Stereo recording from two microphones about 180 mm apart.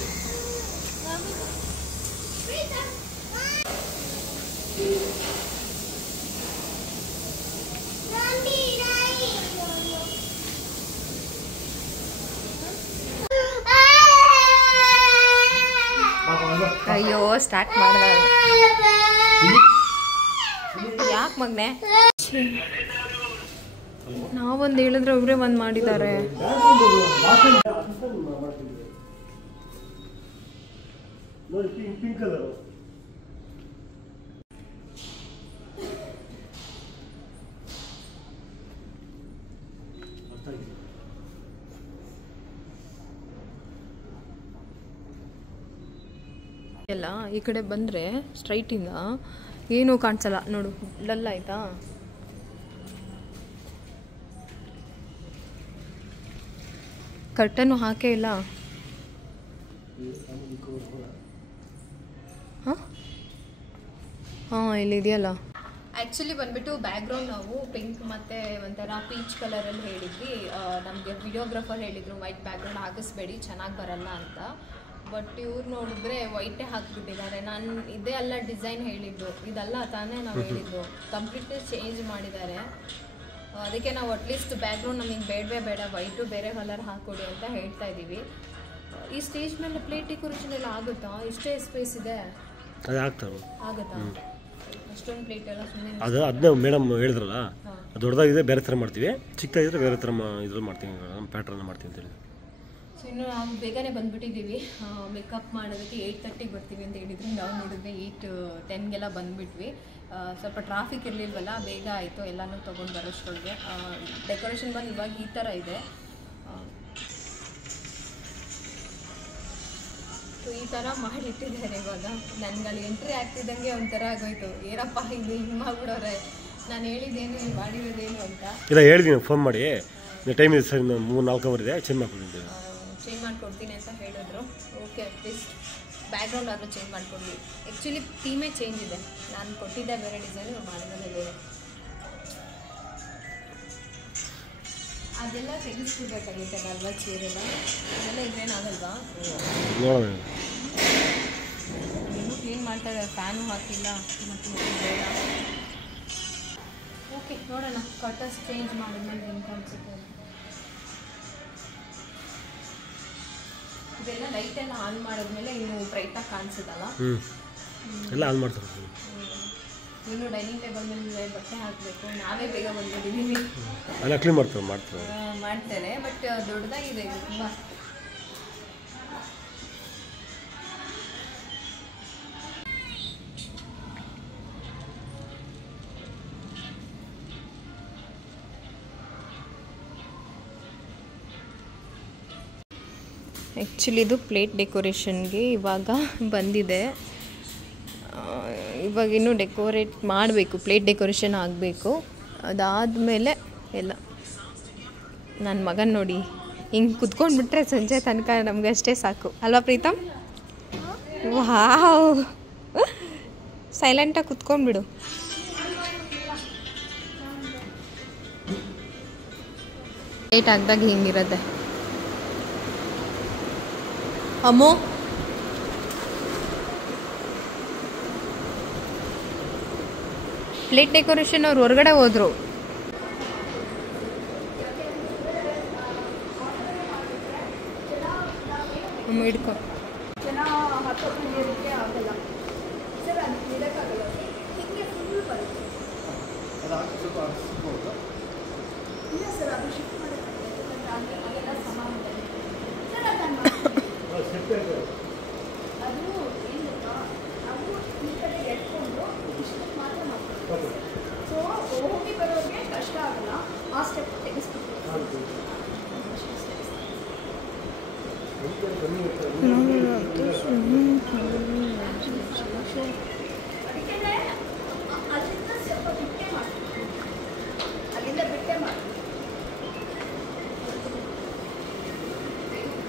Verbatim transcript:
ಅಯ್ಯೋ ಸ್ಟಾರ್ಟ್ ಮಾಡ್ದ ಯಾಕೆ ಮಗ್ನೆ ನಾವೊಂದು ಹೇಳಿದ್ರೆ ಅವರೇ ಒಂದು ಮಾಡಿದ್ದಾರೆ ಎಲ್ಲ ಈ ಕಡೆ ಬಂದರೆ ಸ್ಟ್ರೈಟಿಂದ ಏನೂ ಕಾಣಿಸಲ್ಲ ನೋಡು ಡಲ್ ಆಯ್ತಾ ಕರ್ಟನ್ನು ಹಾಕೇ ಇಲ್ಲ ಹಾಂ ಹಾಂ ಇಲ್ಲಿದೆಯಲ್ಲ ಆ್ಯಕ್ಚುಲಿ ಬಂದುಬಿಟ್ಟು ಬ್ಯಾಕ್ಗ್ರೌಂಡ್ ನಾವು ಪಿಂಕ್ ಮತ್ತು ಒಂಥರ ಪೀಚ್ ಕಲರಲ್ಲಿ ಹೇಳಿದ್ವಿ ನಮಗೆ ವಿಡಿಯೋಗ್ರಾಫರ್ ಹೇಳಿದರು ವೈಟ್ ಬ್ಯಾಕ್ಗ್ರೌಂಡ್ ಹಾಕಿಸ್ಬೇಡಿ ಚೆನ್ನಾಗಿ ಬರಲ್ಲ ಅಂತ ಬಟ್ ಇವ್ರು ನೋಡಿದ್ರೆ ವೈಟೇ ಹಾಕಿಬಿಟ್ಟಿದ್ದಾರೆ ನಾನು ಇದೇ ಅಲ್ಲ ಡಿಸೈನ್ ಹೇಳಿದ್ದು ಇದಲ್ಲ ತಾನೇ ನಾವು ಹೇಳಿದ್ದು ಕಂಪ್ಲೀಟ್ಲಿ ಚೇಂಜ್ ಮಾಡಿದ್ದಾರೆ ಅದಕ್ಕೆ ನಾವು ಅಟ್ಲೀಸ್ಟ್ ಬ್ಯಾಕ್ಗ್ರೌಂಡ್ ನಮಗೆ ಬೇಡವೇ ಬೇಡ ವೈಟು ಬೇರೆ ಕಲರ್ ಹಾಕ್ಕೊಡಿ ಅಂತ ಹೇಳ್ತಾ ಇದ್ದೀವಿ ಈ ಸ್ಟೇಜ್ ಮೇಲೆ ಪ್ಲೇಟ್ ಡೆಕೋರೇಷನ್ ಎಲ್ಲ ಆಗುತ್ತಾ ಇಷ್ಟೇ ಸ್ಪೇಸ್ ಇದೆ ಆಗುತ್ತಾ ಅಷ್ಟೊಂದು ಪ್ಲೇಟ್ ಎಲ್ಲ ಸುಮ್ಮನೆ ಅದು ಅದನ್ನೇ ಮೇಡಮ್ ಹೇಳಿದ್ರಲ್ಲ ದೊಡ್ಡದಾಗಿದೆ ಬೇರೆ ಥರ ಮಾಡ್ತೀವಿ ಚಿಕ್ಕದಾಗಿದ್ರೆ ಬೇರೆ ಥರ ಇದ್ರಲ್ಲಿ ಮಾಡ್ತೀವಿ ಪ್ಯಾಟ್ರನ್ ಮಾಡ್ತೀವಿ ಅಂತೇಳಿ ಸೊ ಇನ್ನು ನಾವು ಬೇಗನೆ ಬಂದುಬಿಟ್ಟಿದ್ದೀವಿ ಮೇಕಪ್ ಮಾಡೋದಕ್ಕೆ ಏಯ್ಟ್ ತರ್ಟಿಗೆ ಬರ್ತೀವಿ ಅಂತ ಹೇಳಿದ್ರು ನಾವು ನೋಡಿದ್ವಿ ಏಯ್ಟ್ ಟೆನ್ಗೆಲ್ಲ ಬಂದುಬಿಟ್ವಿ ಸ್ವಲ್ಪ ಟ್ರಾಫಿಕ್ ಇರಲಿಲ್ವಲ್ಲ ಬೇಗ ಆಯಿತು ಎಲ್ಲನೂ ತೊಗೊಂಡು ಬರೋಷ್ಟೊಳಗೆ ಡೆಕೋರೇಷನ್ ಬಂದು ಇವಾಗ ಈ ಥರ ಇದೆ ಸೊ ಈ ಥರ ಮಾಡಿಟ್ಟಿದ್ದಾರೆ ಇವಾಗ ನನಗಲ್ಲಿ ಎಂಟ್ರಿ ಆಗ್ತಿದ್ದಂಗೆ ಒಂಥರ ಆಗೋಯ್ತು ಏನಪ್ಪ ಇದು ಹಿಂಗೆ ಮಾಡಿಬಿಡೋರೆ ನಾನು ಹೇಳಿದ್ದೇನು ನೀವು ಮಾಡಿರೋದೇನು ಅಂತ ಇಲ್ಲ ಹೇಳಿದ್ದೀನಿ ಫೋನ್ ಮಾಡಿ ಟೈಮ್ ಇದೆ ಸರ್ ಮೂರು ನಾಲ್ಕು ಅವರ್ ಇದೆ ಚೇಂಜ್ ಮಾಡ್ಕೊಂಡಿದ್ದೀನಿ ಚೇಂಜ್ ಮಾಡಿಕೊಡ್ತೀನಿ ಅಂತ ಹೇಳಿದ್ರು ಓಕೆ ಅಟ್ಲೀಸ್ಟ್ ಬ್ಯಾಕ್ಗ್ರೌಂಡ್ ಆದರೂ ಚೇಂಜ್ ಮಾಡ್ಕೊಂಡ್ವಿ ಆ್ಯಕ್ಚುಲಿ ಥೀಮೇ ಚೇಂಜ್ ಇದೆ ನಾನು ಕೊಟ್ಟಿದ್ದೆ ಬೇರೆ ಡಿಸೈನ್ ಮಾಡಿರೋದೇ ಬೇರೆ ಅದೆಲ್ಲ ತೆಗೆಸ್ಕೊಡ್ಬೇಕಾಗಿತ್ತಲ್ಲ ಅಲ್ವಾ ಚೇರೆಲ್ಲ ಅದೆಲ್ಲ ಇದೇನಾಗಲ್ವಾ ಇನ್ನೂ ಕ್ಲೀನ್ ಮಾಡ್ತಾ ಇದ್ದಾರೆ ಫ್ಯಾನು ಹಾಕಿಲ್ಲ ಮತ್ತು ಬೇಡ ಓಕೆ ನೋಡೋಣ ಕಟರ್ಸ್ ಚೇಂಜ್ ಮಾಡಿದ್ಮೇಲೆ ಹೆಂಗೆ ಕಾಣಿಸುತ್ತೆ ಇದೆಲ್ಲ ಲೈಟ್ ಎಲ್ಲ ಆನ್ ಮಾಡಿದ್ಮೇಲೆ ಇನ್ನು ಬ್ರೈಟಾಗಿ ಕಾಣಿಸುತ್ತಲ್ಲ ಎಲ್ಲ ಆನ್ ಮಾಡ್ತಾರೆ ಇನ್ನು ಡೈನಿಂಗ್ ಟೇಬಲ್ ಮೇಲೆ ಬಟ್ಟೆ ಹಾಕಬೇಕು ನಾವೇ ಬೇಗ ಬಂದ್ಬಿಟ್ಟಿದ್ದೀವಿ ಎಲ್ಲ ಕ್ಲೀನ್ ಮಾಡ್ತಾರೆ ಮಾಡ್ತಾರೆ ಮಾಡ್ತಾರೆ ಬಟ್ ದೊಡ್ಡದಾಗಿದೆ ಇದು ತುಂಬ ಆ್ಯಕ್ಚುಲಿ ಇದು ಪ್ಲೇಟ್ ಡೆಕೋರೇಷನ್ಗೆ ಇವಾಗ ಬಂದಿದೆ ಇವಾಗ ಇನ್ನೂ ಡೆಕೋರೇಟ್ ಮಾಡಬೇಕು ಪ್ಲೇಟ್ ಡೆಕೋರೇಷನ್ ಆಗಬೇಕು ಅದಾದಮೇಲೆ ಎಲ್ಲ ನನ್ನ ಮಗನ ನೋಡಿ ಹಿಂಗೆ ಕುತ್ಕೊಂಡ್ಬಿಟ್ರೆ ಸಂಜೆ ತನಕ ನಮಗೆ ಅಷ್ಟೇ ಸಾಕು ಅಲ್ವಾ ಪ್ರೀತಮ್ ವಾವ್ ಸೈಲೆಂಟಾಗಿ ಕುತ್ಕೊಂಡ್ಬಿಡು ಪ್ಲೇಟ್ ಹಾಕಿದಾಗ ಹಿಂಗಿರುತ್ತೆ ಅಮ್ಮೋ ಪ್ಲೇಟ್ ಡೆಕೋರೇಷನ್ ಅವ್ರು ಹೊರಗಡೆ ಹೋದ್ರು ಅಮ್ಮ ಹಿಡ್ಕೊ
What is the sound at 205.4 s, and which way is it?
A woman's voice, 5° right (ahead or behind).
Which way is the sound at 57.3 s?
15° left (ahead or behind).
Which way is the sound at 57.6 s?
Centre (ahead or behind).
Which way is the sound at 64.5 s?
5° left (ahead or behind).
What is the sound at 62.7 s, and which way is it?
Speech, 10° right (ahead or behind).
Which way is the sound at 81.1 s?
10° left (ahead or behind).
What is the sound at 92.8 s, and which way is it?
A woman's voice, 5° left (ahead or behind).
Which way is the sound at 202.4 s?
20° left (ahead or behind).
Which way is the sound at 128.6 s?
10° left (ahead or behind).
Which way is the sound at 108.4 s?
5° left (ahead or behind).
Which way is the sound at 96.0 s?
10° left (ahead or behind).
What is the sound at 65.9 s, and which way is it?
A woman's voice, centre (ahead or behind).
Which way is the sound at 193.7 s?
5° right (ahead or behind).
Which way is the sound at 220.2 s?
25° left (ahead or behind).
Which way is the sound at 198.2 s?
Centre (ahead or behind).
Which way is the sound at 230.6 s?
10° left (ahead or behind).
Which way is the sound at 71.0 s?
5° left (ahead or behind).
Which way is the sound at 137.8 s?
5° left (ahead or behind).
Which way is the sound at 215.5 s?
55° left (ahead or behind).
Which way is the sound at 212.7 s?
5° right (ahead or behind).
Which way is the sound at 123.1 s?
10° left (ahead or behind).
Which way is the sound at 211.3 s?
5° right (ahead or behind).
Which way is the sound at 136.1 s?
Centre (ahead or behind).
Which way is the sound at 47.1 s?
15° left (ahead or behind).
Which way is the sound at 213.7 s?
Centre (ahead or behind).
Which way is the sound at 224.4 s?
20° right (ahead or behind).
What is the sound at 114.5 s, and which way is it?
A man's voice, 10° left (ahead or behind).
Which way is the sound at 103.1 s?
5° left (ahead or behind).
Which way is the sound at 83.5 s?
5° left (ahead or behind).